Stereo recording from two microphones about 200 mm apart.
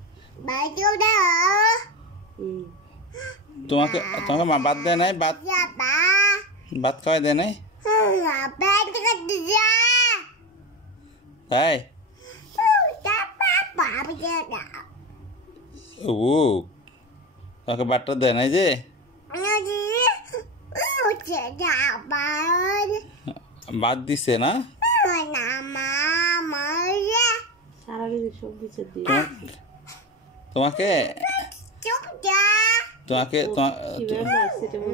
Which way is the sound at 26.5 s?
15° left (ahead or behind).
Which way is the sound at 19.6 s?
15° left (ahead or behind).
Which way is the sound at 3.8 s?
70° left (ahead or behind).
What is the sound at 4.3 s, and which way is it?
Speech, 25° left (ahead or behind).